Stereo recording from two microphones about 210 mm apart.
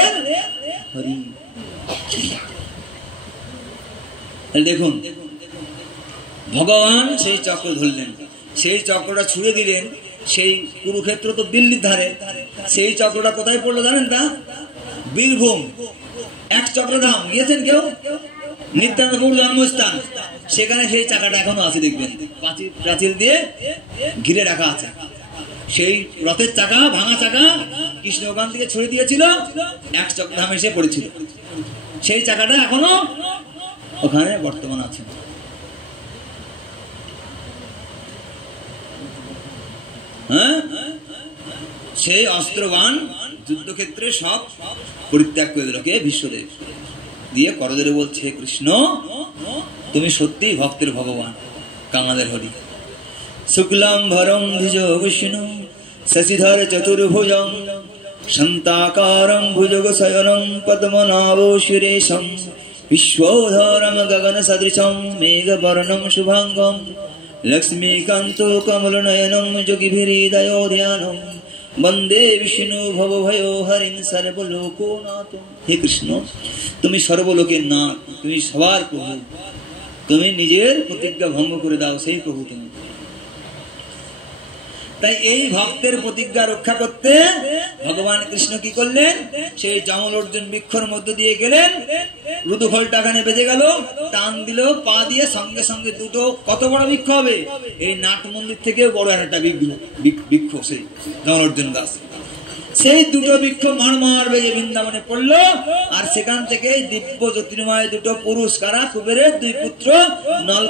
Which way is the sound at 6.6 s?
25° right (ahead or behind).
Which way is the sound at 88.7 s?
25° right (ahead or behind).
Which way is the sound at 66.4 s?
25° right (ahead or behind).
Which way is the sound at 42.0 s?
25° right (ahead or behind).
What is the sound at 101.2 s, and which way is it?
Speech, 25° right (ahead or behind).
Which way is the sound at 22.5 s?
25° right (ahead or behind).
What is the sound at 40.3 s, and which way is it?
A man's voice, 25° right (ahead or behind).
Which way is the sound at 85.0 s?
25° right (ahead or behind).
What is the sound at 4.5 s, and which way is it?
A man's voice, 25° right (ahead or behind).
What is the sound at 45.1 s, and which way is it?
Mantra, 25° right (ahead or behind).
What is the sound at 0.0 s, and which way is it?
Fire alarm, 25° right (ahead or behind).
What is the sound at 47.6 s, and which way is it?
Mantra, 25° right (ahead or behind).